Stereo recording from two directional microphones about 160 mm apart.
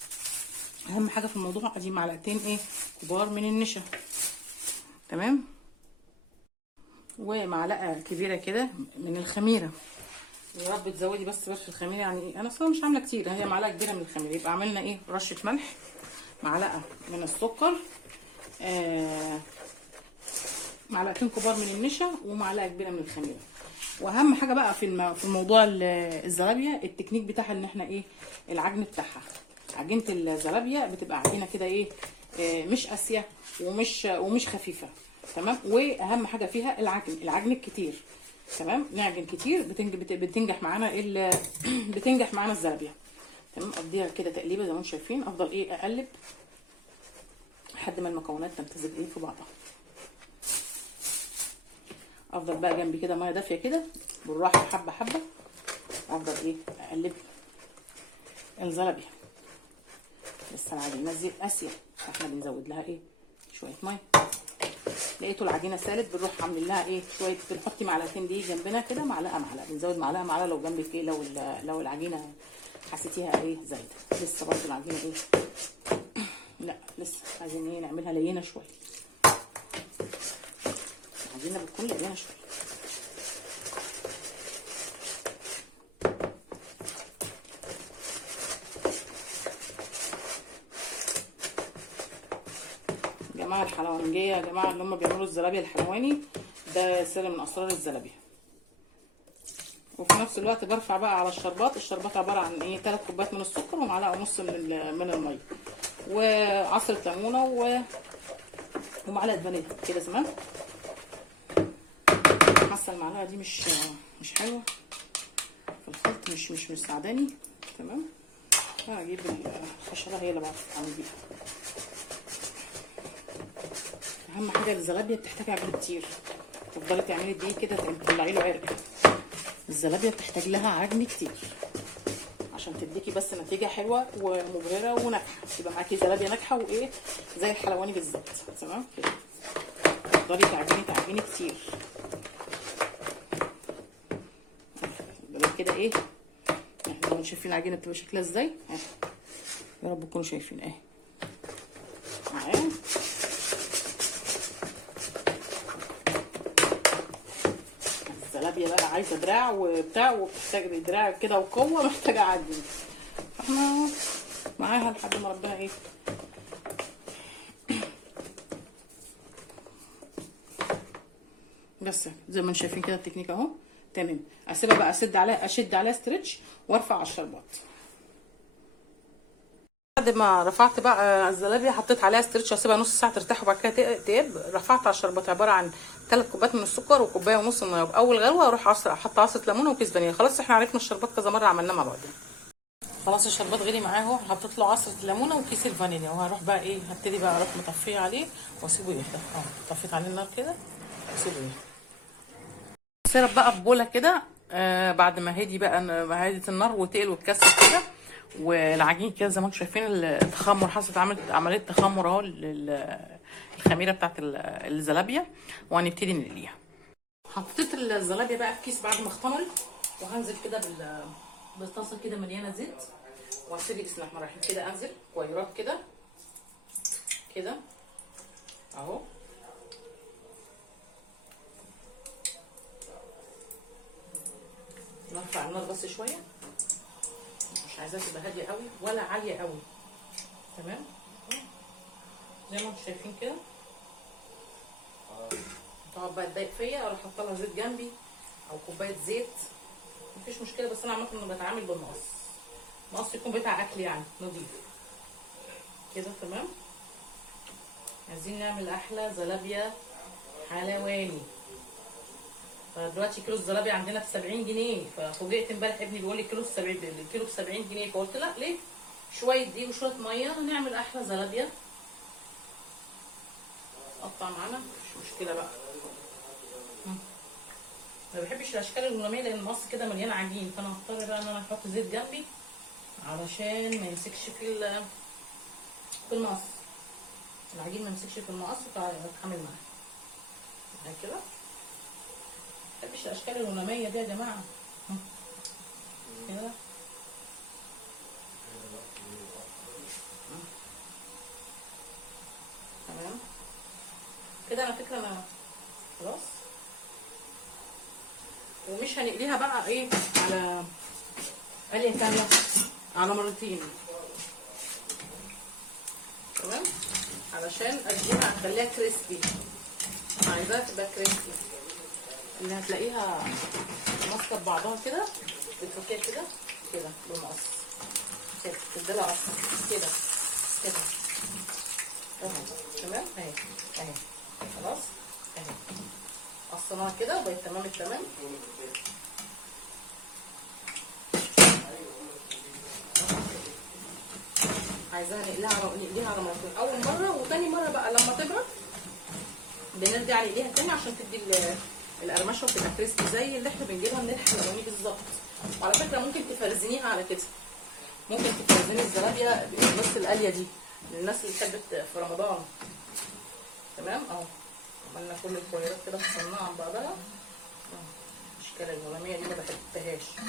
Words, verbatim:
اهم حاجه في الموضوع ادي معلقتين ايه كبار من النشا، تمام، ومعلقه كبيره كده من الخميره. يا رب تزودي بس بس الخميره، يعني ايه انا اصلا مش عامله كتير، هي معلقه كبيره من الخميره. يبقى عملنا ايه رشه ملح، معلقه من السكر، آه معلقتين كبار من النشا، ومعلقه كبيره من الخميره. واهم حاجه بقى في في موضوع الزلابيه التكنيك بتاعها، ان احنا ايه العجن بتاعها. عجينه الزلابيه بتبقى عجينه كده ايه آه مش قاسيه ومش ومش خفيفه، تمام. واهم حاجه فيها العجن، العجن الكتير، تمام. نعجن كتير بتنجح معانا بتنجح معانا الزلابيه، تمام. اقضيها كده تقليبه زي ما انتم شايفين، افضل ايه اقلب لحد ما المكونات تمتزج ايه في بعضها. افضل بقى جنبي كده ميه دافيه كده بالراحه حبه حبه، افضل ايه اقلب الزلابيه. لسه العجينه نزل قاسيه، فاحنا بنزود لها ايه شويه ميه. لقيتوا العجينه سالت، بنروح عاملين لها ايه شويه، بنحطي معلقتين دي جنبنا كده، معلقه معلقه، بنزود معلقه معلقه لو جنبك ايه لو لو العجينه حسيتيها ايه زايده. لسه برضه العجينه ايه لا لسه عايزين ايه نعملها لينه شويه. العجينه بتكون لينه شويه. يا جماعه الحلوانجيه يا جماعه اللي هم بيعملوا الزلابيه الحلواني ده سر من اسرار الزلابيه. وفي نفس الوقت برفع بقى على الشربات. الشربات عباره عن ايه ثلاث كوبايات من السكر ومعلقه ونص من من الميه وعصره ليمونه و ومعلقه فانيليا كده، تمام. حاسه المعلقه دي مش مش حلوه في الخلط، مش مش مساعداني، تمام. هجيب الخشبه هي اللي بعمل بيها. اهم حاجه الزلابيه بتحتاج عجن كتير، تفضلي تعملي دي كده تطلعي له عرق. الزلابيه بتحتاج لها عجن كتير عشان تديكي بس نتيجه حلوه ومبهره وناجحه، تبقى معاكي زلابيه ناجحه وايه زي الحلواني بالظبط، تمام كده. تفضلي تعجني تعجني كتير كده ايه. احنا شايفين العجينه بتبقى شكلها ازاي اهي، يا رب تكونوا شايفين اهي معايا. الزلابيه بقى عايزه دراع وبتاع، وبتحتاج دراع كده وقوه، محتاجه عجين. احنا معاها لحد ما ربنا ايه بس زي ما انتم شايفين كده التكنيك اهو، تمام. اسيبها بقى اسد عليها اشد عليها ستريتش وارفع على الشربات. بعد ما رفعت بقى الزلابيه حطيت عليها ستريتش، اسيبها نص ساعه ترتاح وبعد كده تقب. رفعت على الشربات عباره عن ثلاث كوبايات من السكر وكوبايه ونص من الميه. اول غلوه اروح عصر احط عصره ليمونه وكيس فانيليا. خلاص احنا عرفنا الشربات كذا مره عملناه مع بعض. خلاص الشربات غلي معاه اهو، حطيت له عصره الليمونه وكيس الفانيليا، وهروح بقى ايه هبتدي بقى اروح مطفيه عليه واسيبه يهدى. اه طفيت عليه النار كده واسيبه يهدى. سيرب بقى في بوله كده آه بعد ما هدي بقى ما هدت النار وتقل واتكسر كده، والعجين كده زي ما انتم شايفين التخمر حصلت، عملت عمليه تخمر اهو الخميره بتاعت الزلابيه، وهنبتدي نقليها. حطيت الزلابيه بقى في كيس بعد ما اختمرت، وهنزل كده بالطاسه كده مليانه زيت، وهسيب بسم الله الرحمن الرحيم كده انزل كويرات كده كده اهو، نرفع النار بس شويه، مش عايزاها تبقى هاديه قوي ولا عاليه قوي، تمام زي ما انتم شايفين كده. تقعد بقى تضايق فيا اروح احط لها زيت جنبي او كوبايه زيت، مفيش مشكله، بس انا عامه انا بتعامل بالمقص، المقص يكون بتاع اكل يعني نضيف كده، تمام. عايزين نعمل احلى زلابيه حلواني. فدلوقتي كيلو الزلابيه عندنا ب سبعين جنيه، ففوجئت امبارح ابني بيقول لي كيلو الكيلو ب سبعين جنيه، فقلت لا ليه؟ شويه دقيق وشويه ميه نعمل احلى زلابيه. قطع معانا مش مشكله بقى. ما بحبش الاشكال الهلاميه لان المقص كده مليان عجين، فانا هضطر بقى ان انا احط زيت جنبي علشان ما يمسكش في في المقص، العجين ما يمسكش في المقص، فاتعامل معاه كده. ما بحبش الاشكال الهلاميه دي يا جماعه كده. تمام كده على فكره انا خلاص، ومش هنقليها بقى ايه على قليه ثانيه، على مرتين، تمام، علشان اديها هخليها كريسبي، عايزاها تبقى كريسبي، اللي هتلاقيها ماسكه ببعضها كده، بتفكيها كده كده بالمقص كده، تديلها قصه كده كده اهو، تمام اهي اهي خلاص اهي قصناها كده وبقت تمام التمام. عايزاها نقليها نقليها على مرتين، اول مره وتاني مره بقى لما تبرد بنرجع نقليها تاني عشان تدي القرمشه وتبقى كريسبي زي اللي احنا بنجيبها من الحلواني بالظبط. وعلى فكره ممكن تفرزنيها على كده، ممكن تفرزني الزلابيه بس القليه دي للناس اللي بتحب في رمضان، تمام اهو. عملنا كل الكويرات كده فصلناها عن بعضها، الاشكال الهلاميه دي ما بحبهاش.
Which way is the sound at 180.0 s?
Centre (ahead or behind).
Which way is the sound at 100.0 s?
45° left (ahead or behind).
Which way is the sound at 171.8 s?
55° left (ahead or behind).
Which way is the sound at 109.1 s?
40° left (ahead or behind).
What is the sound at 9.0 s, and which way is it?
Speech, 30° left (ahead or behind).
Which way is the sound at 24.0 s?
35° left (ahead or behind).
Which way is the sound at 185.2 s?
Centre (ahead or behind).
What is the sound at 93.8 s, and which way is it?
Speech, 45° left (ahead or behind).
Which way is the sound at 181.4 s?
10° left (ahead or behind).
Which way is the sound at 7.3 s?
30° right (ahead or behind).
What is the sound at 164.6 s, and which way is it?
Speech, 45° left (ahead or behind).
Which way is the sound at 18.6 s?
40° left (ahead or behind).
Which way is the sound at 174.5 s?
50° left (ahead or behind).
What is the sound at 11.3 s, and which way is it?
Speech, 35° right (ahead or behind).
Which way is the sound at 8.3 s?
Centre (ahead or behind).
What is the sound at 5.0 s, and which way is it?
Speech, 5° left (ahead or behind).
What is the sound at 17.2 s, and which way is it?
Frying, 45° left (ahead or behind).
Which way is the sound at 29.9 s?
35° left (ahead or behind).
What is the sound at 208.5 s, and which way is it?
Speech, centre (ahead or behind).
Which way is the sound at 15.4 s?
Centre (ahead or behind).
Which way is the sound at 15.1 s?
20° right (ahead or behind).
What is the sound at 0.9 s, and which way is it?
Speech, 35° left (ahead or behind).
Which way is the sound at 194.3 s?
35° left (ahead or behind).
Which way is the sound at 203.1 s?
5° left (ahead or behind).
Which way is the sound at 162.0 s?
40° left (ahead or behind).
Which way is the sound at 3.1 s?
45° left (ahead or behind).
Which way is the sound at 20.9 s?
35° left (ahead or behind).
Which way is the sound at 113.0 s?
55° left (ahead or behind).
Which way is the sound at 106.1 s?
45° left (ahead or behind).